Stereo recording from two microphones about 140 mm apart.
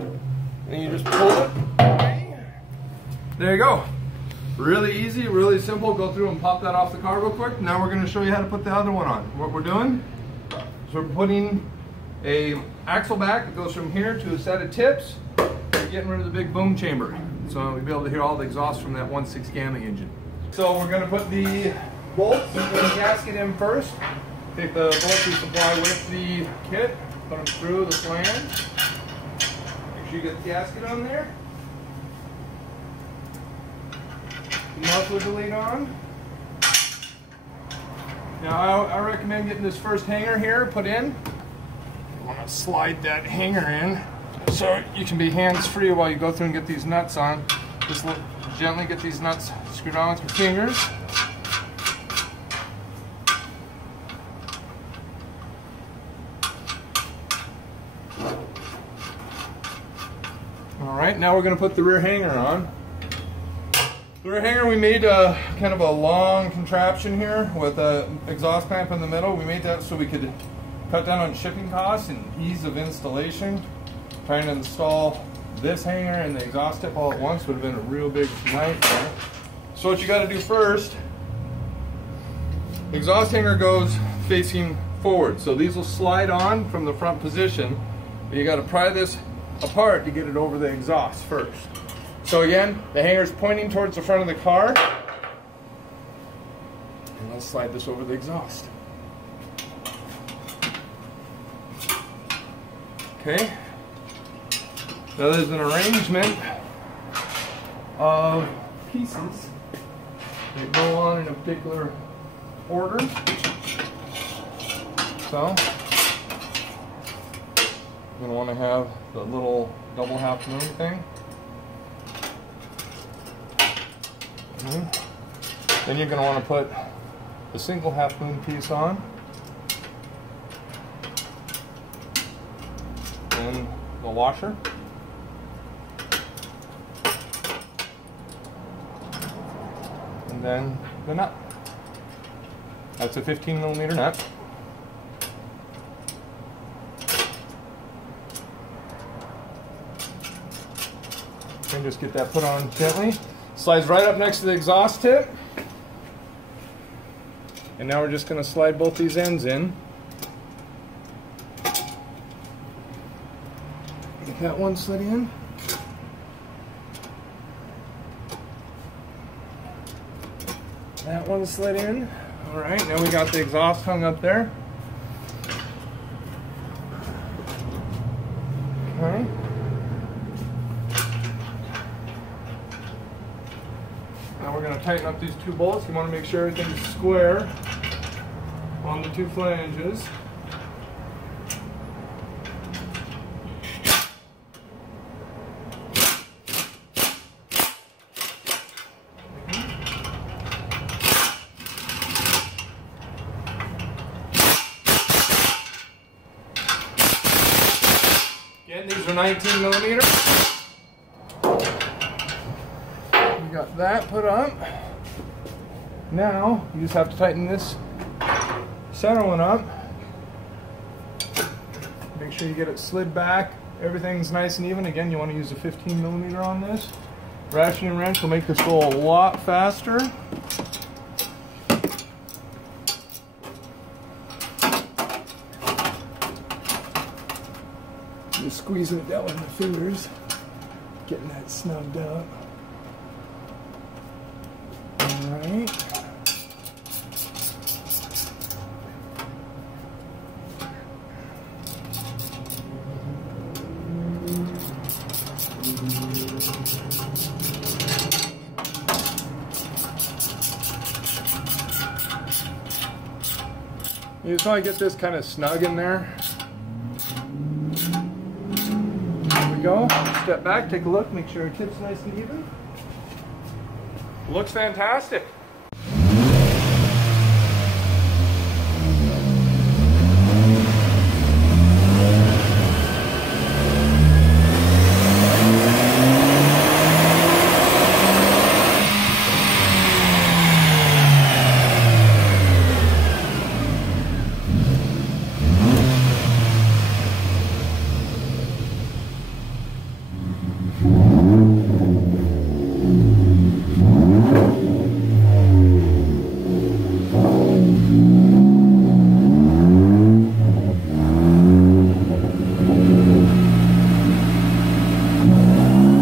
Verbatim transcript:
and you just pull it. There you go. Really easy, really simple. Go through and pop that off the car real quick. Now we're going to show you how to put the other one on. What we're doing is we're putting a axle back that goes from here to a set of tips. We're getting rid of the big boom chamber, so we'll be able to hear all the exhaust from that one point six Gamma engine. So we're going to put the bolts and the gasket in first. Take the bolts we supply with the kit, put them through the flange. Make sure you get the gasket on there. Muffler delete on. Now I, I recommend getting this first hanger here put in. You want to slide that hanger in so you can be hands-free while you go through and get these nuts on. Just look, gently get these nuts screwed on with your fingers. Alright, now we're going to put the rear hanger on. The rear hanger, we made a kind of a long contraption here with an exhaust clamp in the middle. We made that so we could cut down on shipping costs and ease of installation. Trying to install this hanger and the exhaust tip all at once would have been a real big nightmare. So what you got to do first, the exhaust hanger goes facing forward. So these will slide on from the front position. But you got to pry this apart to get it over the exhaust first. So again, the hanger is pointing towards the front of the car, and let's slide this over the exhaust. Okay. Now there's an arrangement of pieces that go on in a particular order. So you're going to want to have the little double half moon thing. Mm-hmm. Then you're going to want to put the single half moon piece on, and the washer, and then the nut. That's a fifteen millimeter nut. And just get that put on gently. Slides right up next to the exhaust tip. And now we're just going to slide both these ends in. Get that one slid in. That one slid in. All right, now we got the exhaust hung up there. Okay. Now we're going to tighten up these two bolts. You want to make sure everything's square on the two flanges. Again, these are nineteen millimeter. We got that put up. Now you just have to tighten this center one up. Make sure you get it slid back. Everything's nice and even. Again, you want to use a fifteen millimeter on this. Ratcheting wrench will make this go a lot faster. Just squeezing it down with my fingers, getting that snugged up. All right. You just want to get this kind of snug in there. There we go. Step back, take a look, make sure your tip's nice and even. Looks fantastic.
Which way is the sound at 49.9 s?
20° left (ahead or behind).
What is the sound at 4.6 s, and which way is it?
A man's voice, 10° left (ahead or behind).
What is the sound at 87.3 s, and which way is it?
Speech, 10° left (ahead or behind).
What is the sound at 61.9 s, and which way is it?
Speech, 60° left (ahead or behind).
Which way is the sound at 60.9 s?
25° left (ahead or behind).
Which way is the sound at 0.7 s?
5° right (ahead or behind).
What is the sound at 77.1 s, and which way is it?
Speech, 20° left (ahead or behind).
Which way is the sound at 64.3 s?
15° left (ahead or behind).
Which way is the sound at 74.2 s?
20° left (ahead or behind).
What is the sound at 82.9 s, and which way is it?
Speech, 30° left (ahead or behind).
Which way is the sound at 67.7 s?
20° left (ahead or behind).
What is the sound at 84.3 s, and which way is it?
Speech, centre (ahead or behind).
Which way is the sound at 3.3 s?
10° right (ahead or behind).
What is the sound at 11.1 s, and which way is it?
Speech, centre (ahead or behind).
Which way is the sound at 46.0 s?
25° left (ahead or behind).